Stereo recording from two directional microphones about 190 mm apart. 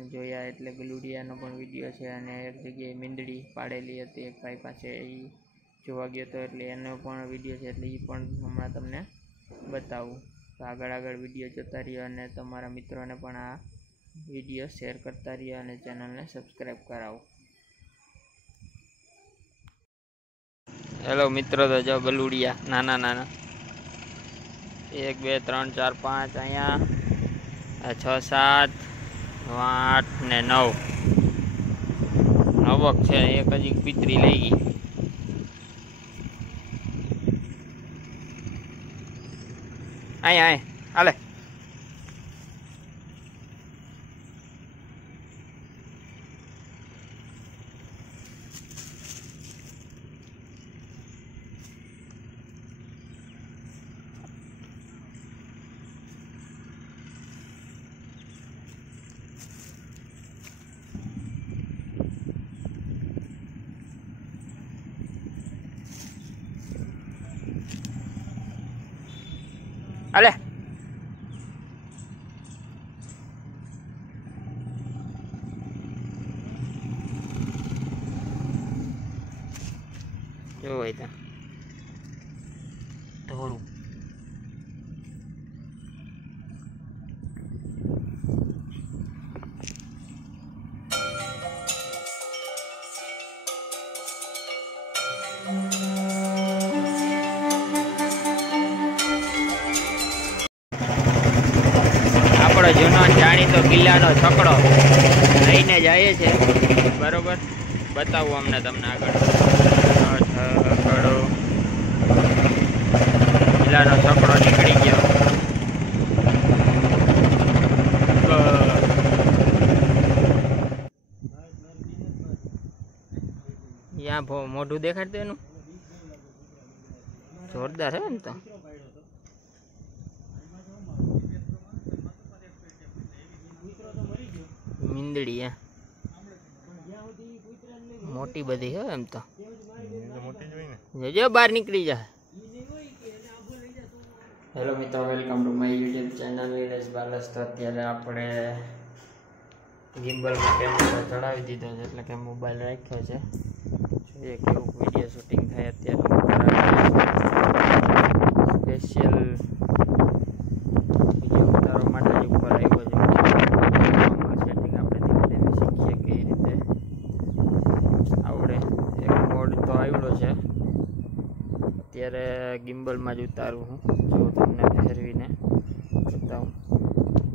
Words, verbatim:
જોયા એટલે ગલુડિયાનો પણ વિડીયો છે અને એક જગ્યાએ મીંદડી પાડેલી હતી એક ભાઈ પાસે, એ જોવા ગયો હતો એટલે એનો પણ વિડીયો છે એટલે એ પણ હમણાં તમને બતાવું. તો આગળ આગળ વિડીયો જોતા રહ્યો અને તમારા મિત્રોને પણ આ વિડીયો શેર કરતા રહ્યો અને ચેનલને સબસ્ક્રાઈબ કરાવો. હેલો મિત્રો, તો જો ગલુડિયા નાના નાના એક બે ત્રણ ચાર પાંચ, અહીંયા છ સાત આઠ ને નવ નવક છે. એક હજી પિતરી લઈ ગઈ. અહીંયા અહીં હાલે અલે જો હોય ત્યાં ધોરું જૂનો જાણીતો કિલ્લાનો છકડો લઈને જઈએ છે. બરોબર, બતાવું અમને તમને આગળ છકડો કિલ્લાનો છકડો નીકળી ગયો. ત્યાં મોઢું દેખાડતું એનું જોરદાર હે ને. તો મીંદડી મોટી બધી હે એમ તો જો બહાર નીકળી જાય. હેલો મિત્રો, welcome to my YouTube channel village Balas. તો અત્યારે આપણે ગિમ્બલમાં કેમેરો ચડાવી દીધો છે એટલે કે મોબાઈલ રાખ્યો છે. જોઈએ કેવું વિડીયો શૂટિંગ થાય. અત્યારે સ્પેશિયલ વિડીયો ઉતારવા માટે જ ઉપર આવ્યો છે. અત્યારે ગિમ્બલમાં જ ઉતારું હું, જો તમને ફેરવીને બતાવું.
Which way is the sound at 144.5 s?
25° right (ahead or behind).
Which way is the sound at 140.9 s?
Centre (ahead or behind).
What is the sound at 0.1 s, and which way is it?
Speech, 15° right (ahead or behind).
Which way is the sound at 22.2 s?
5° right (ahead or behind).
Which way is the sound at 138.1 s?
Centre (ahead or behind).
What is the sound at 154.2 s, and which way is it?
Speech, 10° right (ahead or behind).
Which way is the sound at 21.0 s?
Centre (ahead or behind).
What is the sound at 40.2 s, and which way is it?
Speech, 10° right (ahead or behind).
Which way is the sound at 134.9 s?
5° left (ahead or behind).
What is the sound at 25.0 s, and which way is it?
Speech, centre (ahead or behind).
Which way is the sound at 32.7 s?
5° right (ahead or behind).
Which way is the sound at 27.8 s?
Centre (ahead or behind).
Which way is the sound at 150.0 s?
5° left (ahead or behind).